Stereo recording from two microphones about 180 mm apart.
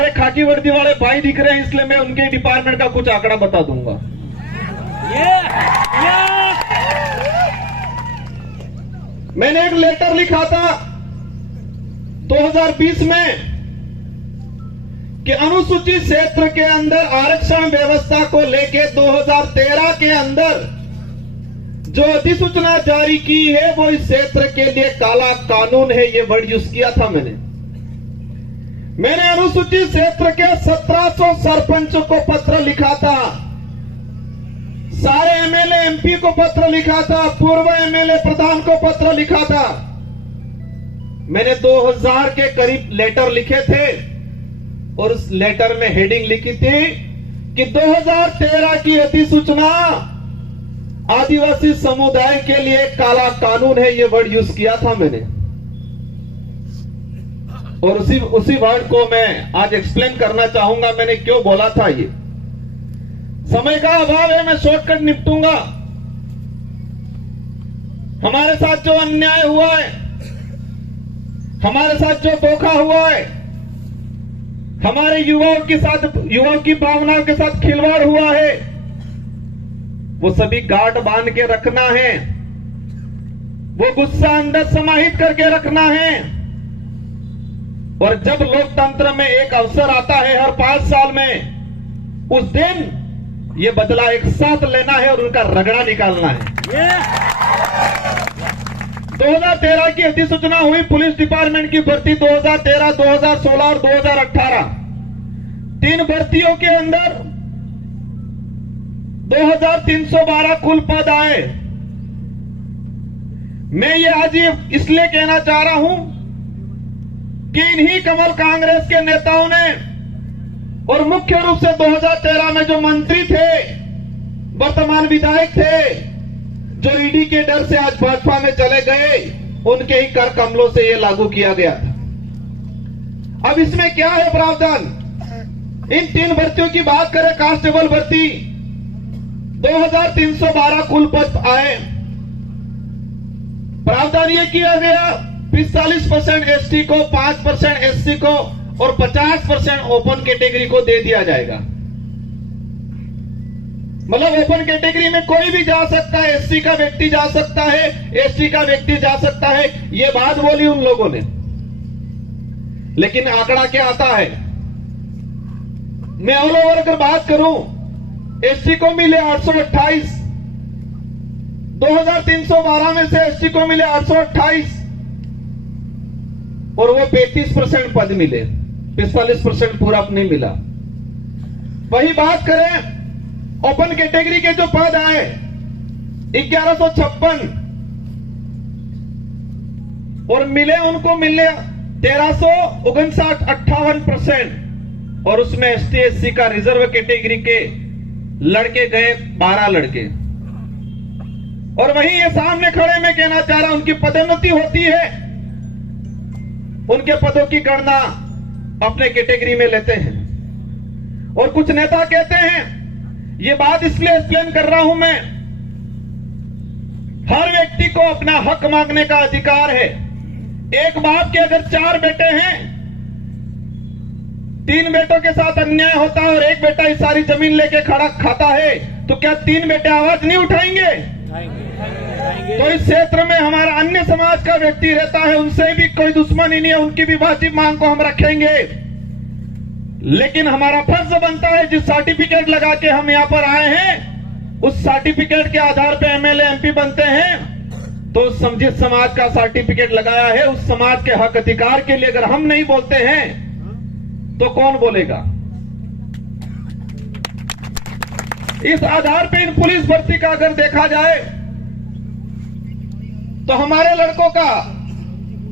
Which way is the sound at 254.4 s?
50° right (ahead or behind).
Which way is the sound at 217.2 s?
50° right (ahead or behind).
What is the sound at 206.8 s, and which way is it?
A man's voice, 55° right (ahead or behind).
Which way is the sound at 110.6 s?
50° right (ahead or behind).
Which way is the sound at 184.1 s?
45° right (ahead or behind).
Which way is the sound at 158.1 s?
45° right (ahead or behind).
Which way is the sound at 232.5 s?
50° right (ahead or behind).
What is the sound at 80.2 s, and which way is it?
A man's voice, 50° right (ahead or behind).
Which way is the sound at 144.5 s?
45° right (ahead or behind).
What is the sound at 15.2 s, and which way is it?
Speech, 50° right (ahead or behind).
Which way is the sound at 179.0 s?
45° right (ahead or behind).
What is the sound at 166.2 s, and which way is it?
Speech, 45° right (ahead or behind).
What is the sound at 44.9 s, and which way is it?
A man's voice, 50° right (ahead or behind).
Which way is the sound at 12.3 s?
50° right (ahead or behind).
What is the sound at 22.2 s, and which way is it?
A man's voice, 50° right (ahead or behind).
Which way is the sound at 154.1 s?
50° right (ahead or behind).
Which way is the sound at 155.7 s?
45° right (ahead or behind).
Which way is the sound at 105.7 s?
55° right (ahead or behind).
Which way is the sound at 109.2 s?
50° right (ahead or behind).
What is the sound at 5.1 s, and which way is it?
Speech, 40° left (ahead or behind).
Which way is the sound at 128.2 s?
45° right (ahead or behind).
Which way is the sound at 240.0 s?
50° right (ahead or behind).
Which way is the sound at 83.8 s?
50° right (ahead or behind).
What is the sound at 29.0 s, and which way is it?
A man's voice, 45° right (ahead or behind).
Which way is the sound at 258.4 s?
50° right (ahead or behind).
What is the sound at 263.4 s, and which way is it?
Speech, 45° right (ahead or behind).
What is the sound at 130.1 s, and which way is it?
A man's voice, 45° right (ahead or behind).